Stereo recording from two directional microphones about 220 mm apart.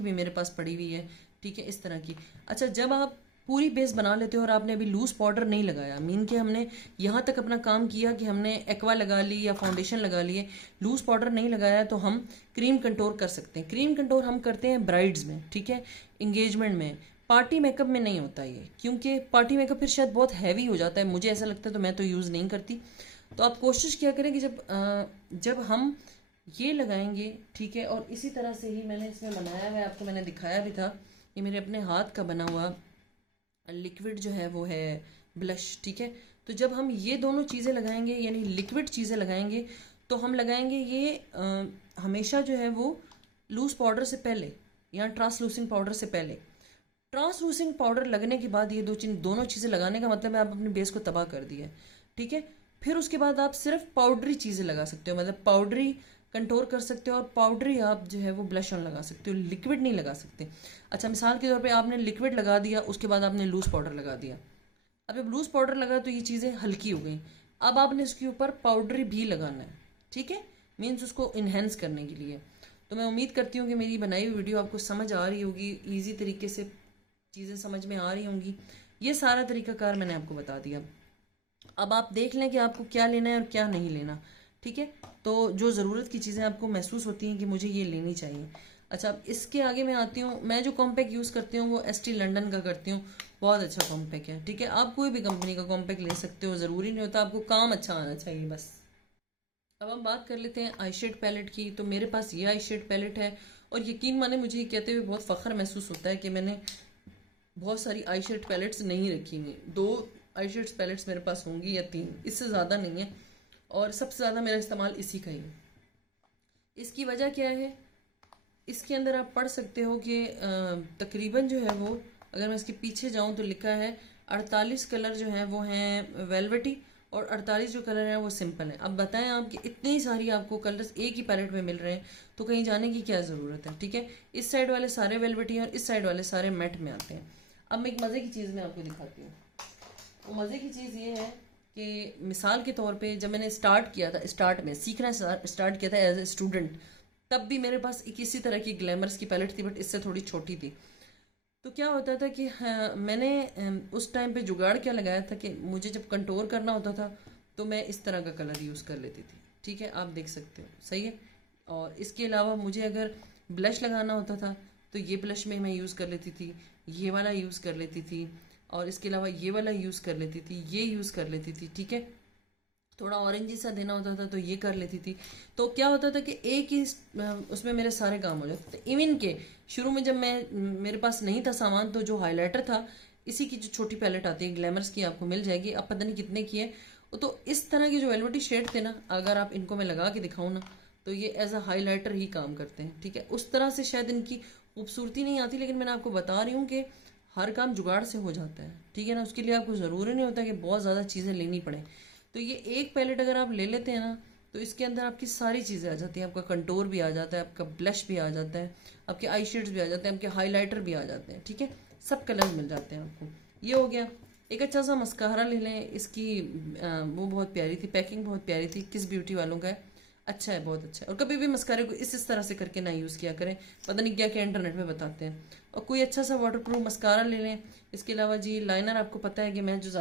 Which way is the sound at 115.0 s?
50° right (ahead or behind).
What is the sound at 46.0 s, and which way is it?
Speech, 50° right (ahead or behind).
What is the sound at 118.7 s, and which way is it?
Speech, 50° right (ahead or behind).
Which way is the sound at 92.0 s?
50° right (ahead or behind).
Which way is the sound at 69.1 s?
50° right (ahead or behind).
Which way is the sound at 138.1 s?
45° right (ahead or behind).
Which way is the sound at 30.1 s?
45° right (ahead or behind).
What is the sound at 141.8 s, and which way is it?
A woman's voice, 45° right (ahead or behind).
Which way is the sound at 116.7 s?
50° right (ahead or behind).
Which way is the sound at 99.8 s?
50° right (ahead or behind).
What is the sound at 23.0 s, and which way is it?
A woman's voice, 50° right (ahead or behind).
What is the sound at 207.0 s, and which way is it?
A woman's voice, 50° right (ahead or behind).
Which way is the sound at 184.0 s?
50° right (ahead or behind).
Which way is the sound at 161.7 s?
50° right (ahead or behind).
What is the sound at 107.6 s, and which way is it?
Speech, 50° right (ahead or behind).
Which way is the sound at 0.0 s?
50° right (ahead or behind).